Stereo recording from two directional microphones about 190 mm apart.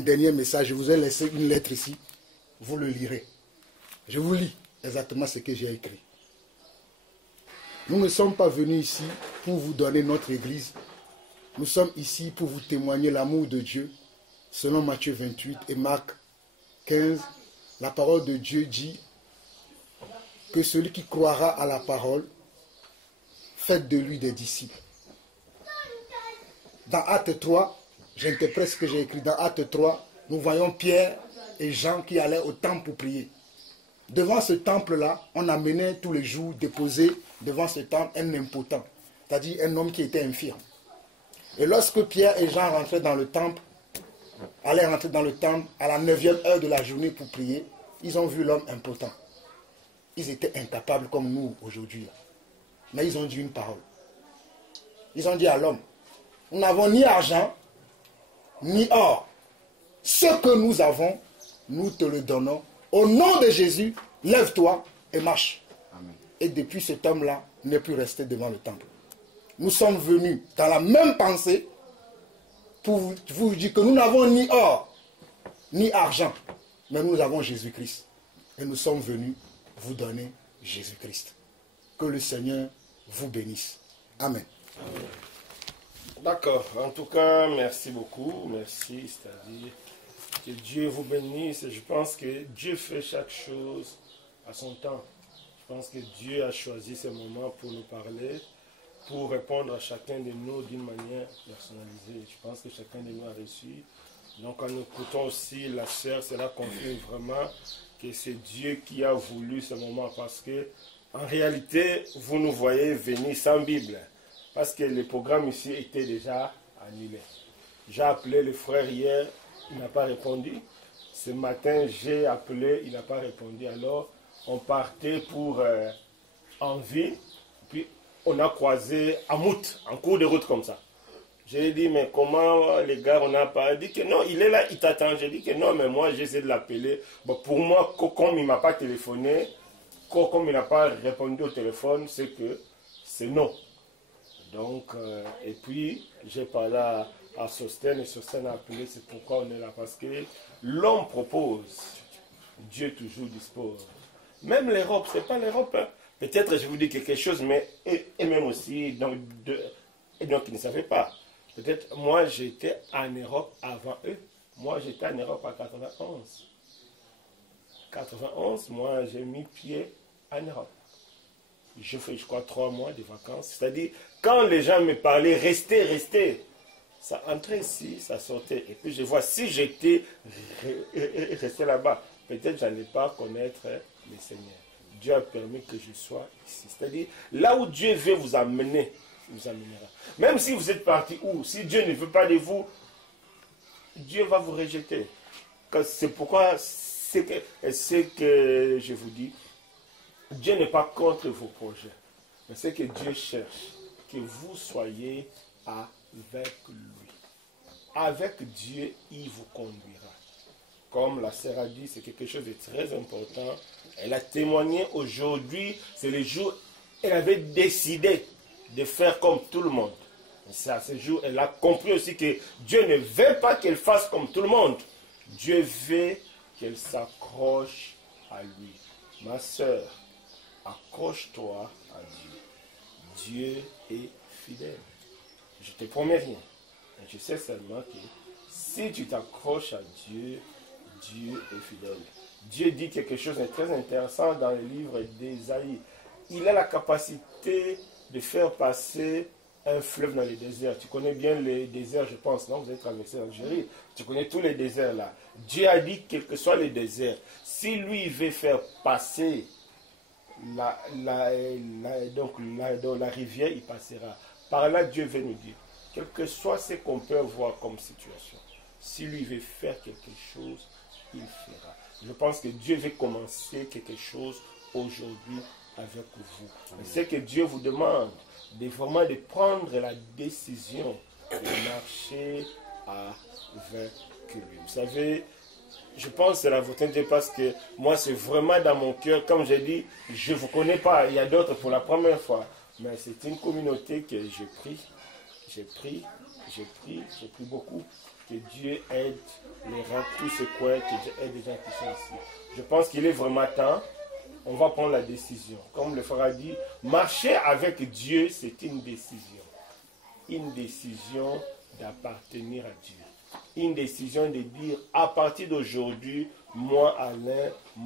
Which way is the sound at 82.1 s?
45° left (ahead or behind).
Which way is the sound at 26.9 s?
40° left (ahead or behind).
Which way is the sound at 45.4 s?
45° left (ahead or behind).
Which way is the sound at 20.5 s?
35° left (ahead or behind).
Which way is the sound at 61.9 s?
45° left (ahead or behind).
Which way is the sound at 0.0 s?
40° left (ahead or behind).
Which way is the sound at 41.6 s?
45° left (ahead or behind).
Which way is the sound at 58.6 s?
45° left (ahead or behind).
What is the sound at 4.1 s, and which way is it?
Speech, 35° left (ahead or behind).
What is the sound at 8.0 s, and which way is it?
Speech, 35° left (ahead or behind).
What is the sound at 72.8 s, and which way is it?
Speech, 45° left (ahead or behind).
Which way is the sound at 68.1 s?
45° left (ahead or behind).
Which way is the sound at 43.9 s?
60° left (ahead or behind).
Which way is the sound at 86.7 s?
50° left (ahead or behind).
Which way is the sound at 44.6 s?
45° left (ahead or behind).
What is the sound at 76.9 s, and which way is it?
Speech, 45° left (ahead or behind).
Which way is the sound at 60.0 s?
45° left (ahead or behind).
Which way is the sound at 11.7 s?
35° left (ahead or behind).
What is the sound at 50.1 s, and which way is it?
Speech, 45° left (ahead or behind).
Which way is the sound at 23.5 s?
35° left (ahead or behind).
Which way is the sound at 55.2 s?
45° left (ahead or behind).